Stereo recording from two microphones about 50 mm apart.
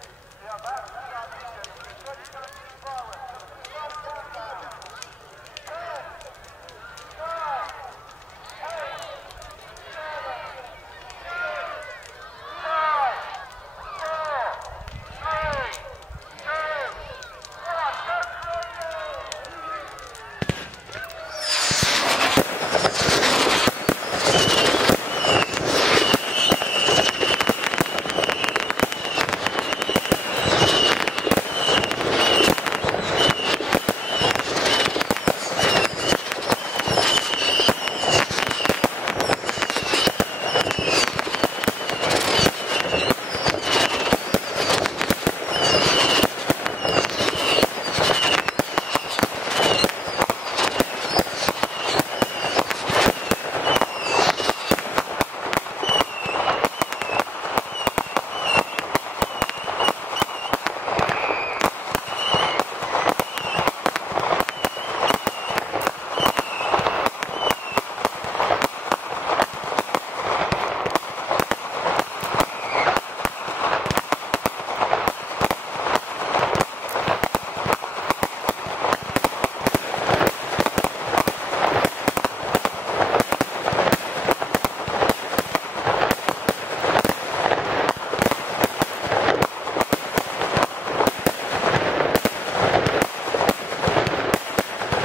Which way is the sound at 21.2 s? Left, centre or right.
Centre.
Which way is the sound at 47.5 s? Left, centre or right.
Centre.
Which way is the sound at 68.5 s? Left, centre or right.
Centre.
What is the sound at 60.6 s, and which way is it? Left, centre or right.
Fireworks, centre.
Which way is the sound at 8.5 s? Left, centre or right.
Centre.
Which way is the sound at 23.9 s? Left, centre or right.
Centre.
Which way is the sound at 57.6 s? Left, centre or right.
Left.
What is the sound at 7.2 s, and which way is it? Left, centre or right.
Clip-clop, centre.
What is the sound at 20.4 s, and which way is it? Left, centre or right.
Honk, centre.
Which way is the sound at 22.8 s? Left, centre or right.
Centre.